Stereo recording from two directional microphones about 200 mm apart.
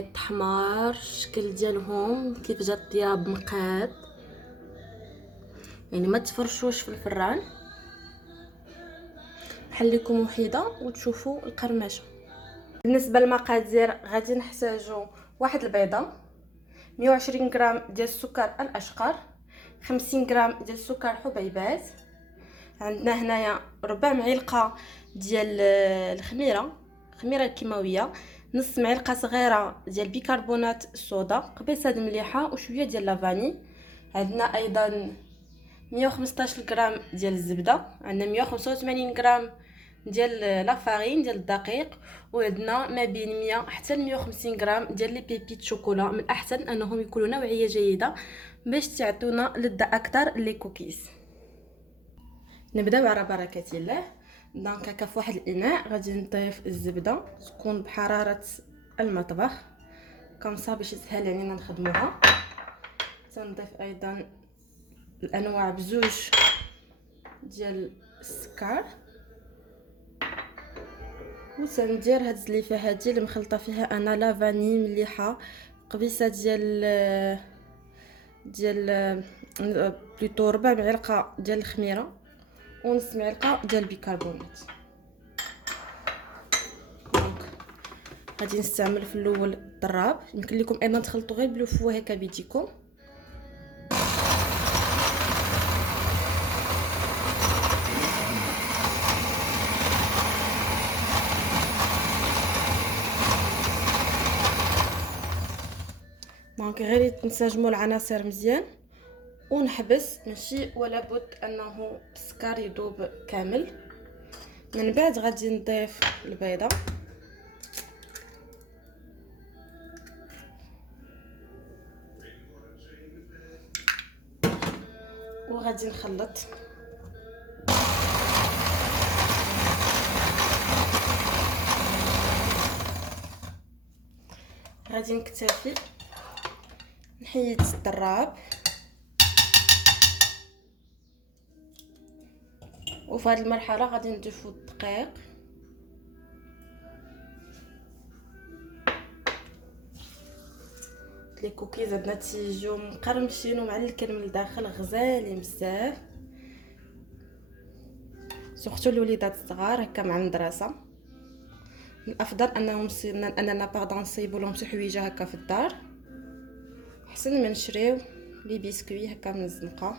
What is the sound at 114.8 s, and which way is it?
A woman's voice, 40° right (ahead or behind).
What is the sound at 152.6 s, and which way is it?
A woman's voice, 40° right (ahead or behind).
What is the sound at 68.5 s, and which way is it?
Speech, 55° right (ahead or behind).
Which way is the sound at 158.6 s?
45° right (ahead or behind).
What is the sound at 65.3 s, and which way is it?
Speech, 50° right (ahead or behind).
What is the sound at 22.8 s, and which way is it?
Speech, 5° right (ahead or behind).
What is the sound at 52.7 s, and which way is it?
A woman's voice, 45° right (ahead or behind).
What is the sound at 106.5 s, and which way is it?
A woman's voice, 35° right (ahead or behind).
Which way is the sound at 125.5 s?
45° right (ahead or behind).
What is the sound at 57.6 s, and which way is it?
A woman's voice, 50° right (ahead or behind).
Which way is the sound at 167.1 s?
40° right (ahead or behind).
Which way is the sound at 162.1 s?
45° right (ahead or behind).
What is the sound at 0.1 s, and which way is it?
Music, 25° right (ahead or behind).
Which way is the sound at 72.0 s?
50° right (ahead or behind).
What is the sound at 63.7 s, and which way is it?
Speech, 50° right (ahead or behind).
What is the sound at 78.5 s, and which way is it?
Speech, 50° right (ahead or behind).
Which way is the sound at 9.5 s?
15° right (ahead or behind).